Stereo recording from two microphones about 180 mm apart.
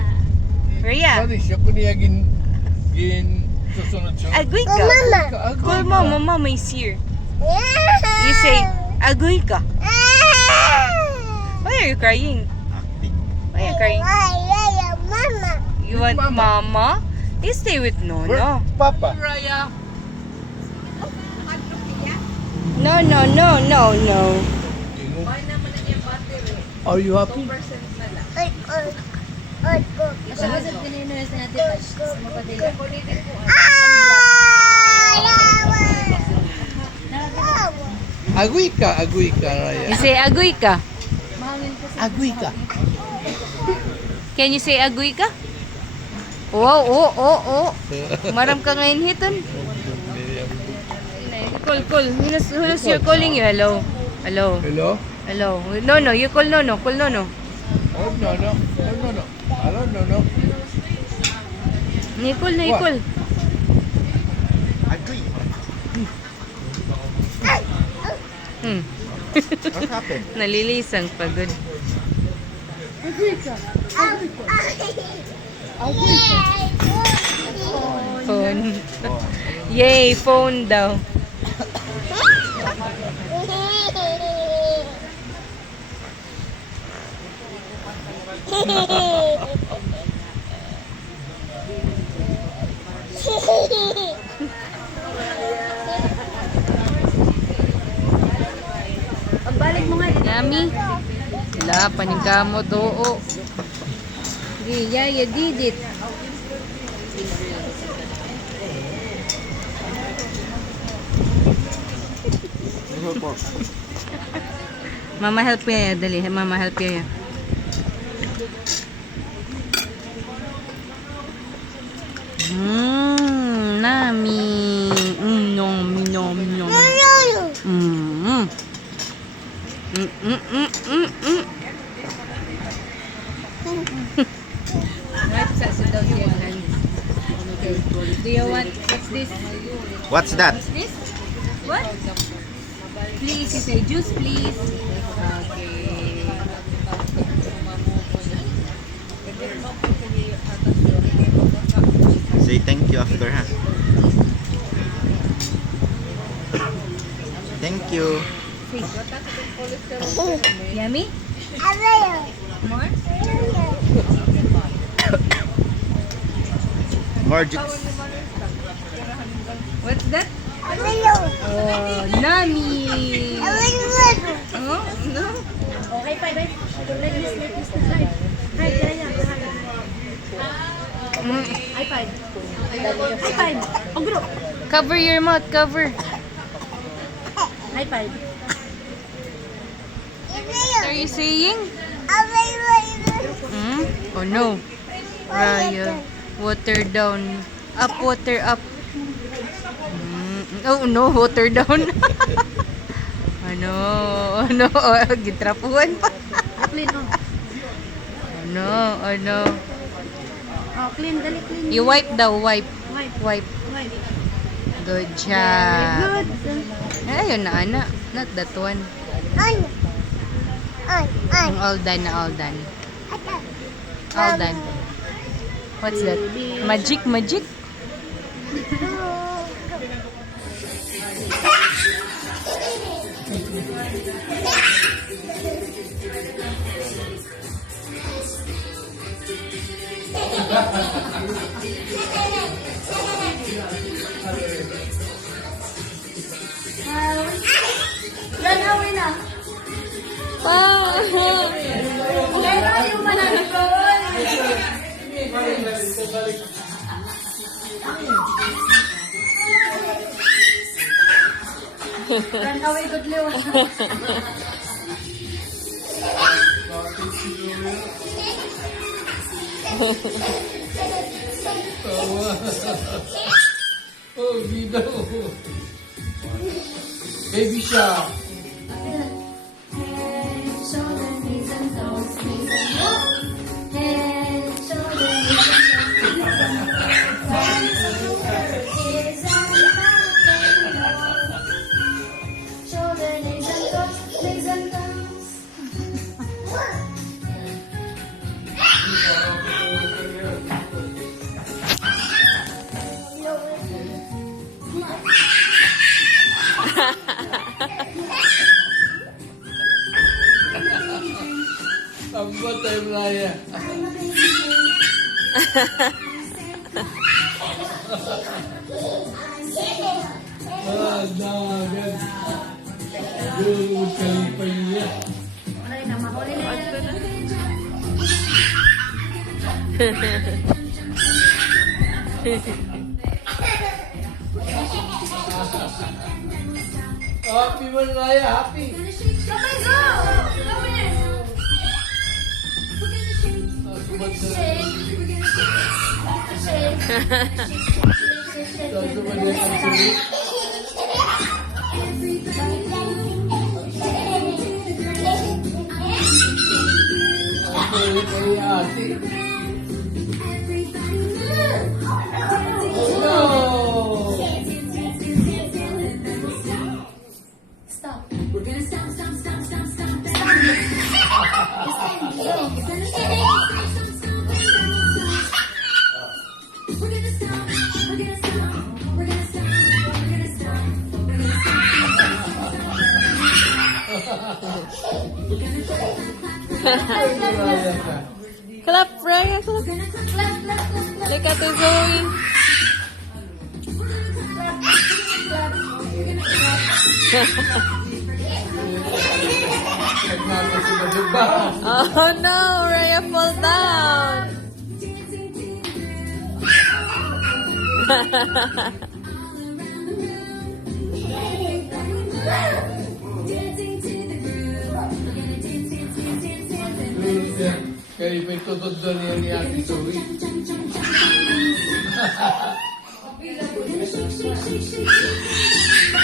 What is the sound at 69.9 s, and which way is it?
Speech, 5° left (ahead or behind).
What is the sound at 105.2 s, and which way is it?
Speech, 20° left (ahead or behind).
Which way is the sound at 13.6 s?
5° left (ahead or behind).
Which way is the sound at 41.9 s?
5° right (ahead or behind).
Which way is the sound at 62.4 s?
5° left (ahead or behind).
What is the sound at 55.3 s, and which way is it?
Speech, 15° left (ahead or behind).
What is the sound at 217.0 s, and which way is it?
A child's voice, 5° left (ahead or behind).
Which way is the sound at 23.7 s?
25° right (ahead or behind).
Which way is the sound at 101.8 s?
20° left (ahead or behind).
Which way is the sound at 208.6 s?
10° left (ahead or behind).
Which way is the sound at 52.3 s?
15° right (ahead or behind).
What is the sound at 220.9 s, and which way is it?
A child's voice, 5° right (ahead or behind).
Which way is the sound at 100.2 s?
25° left (ahead or behind).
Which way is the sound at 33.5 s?
10° right (ahead or behind).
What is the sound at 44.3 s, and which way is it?
A woman's voice, centre (ahead or behind).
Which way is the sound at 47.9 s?
5° right (ahead or behind).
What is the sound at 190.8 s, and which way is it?
Speech, 5° left (ahead or behind).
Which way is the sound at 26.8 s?
Centre (ahead or behind).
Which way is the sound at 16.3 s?
Centre (ahead or behind).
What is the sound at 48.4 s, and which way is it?
Speech, 15° left (ahead or behind).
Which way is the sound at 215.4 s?
25° left (ahead or behind).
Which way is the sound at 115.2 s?
Centre (ahead or behind).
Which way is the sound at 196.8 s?
5° left (ahead or behind).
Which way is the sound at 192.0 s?
5° right (ahead or behind).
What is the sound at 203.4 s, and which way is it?
Speech, 5° left (ahead or behind).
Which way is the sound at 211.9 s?
Centre (ahead or behind).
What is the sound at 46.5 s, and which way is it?
Speech, 15° left (ahead or behind).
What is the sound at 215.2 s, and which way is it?
A child's voice, 5° left (ahead or behind).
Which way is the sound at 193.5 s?
Centre (ahead or behind).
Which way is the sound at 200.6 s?
5° left (ahead or behind).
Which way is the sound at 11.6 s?
Centre (ahead or behind).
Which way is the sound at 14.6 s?
Centre (ahead or behind).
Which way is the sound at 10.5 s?
5° left (ahead or behind).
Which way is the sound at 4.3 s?
5° left (ahead or behind).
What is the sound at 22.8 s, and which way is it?
Speech, 15° right (ahead or behind).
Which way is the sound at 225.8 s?
20° left (ahead or behind).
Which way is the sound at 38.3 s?
5° right (ahead or behind).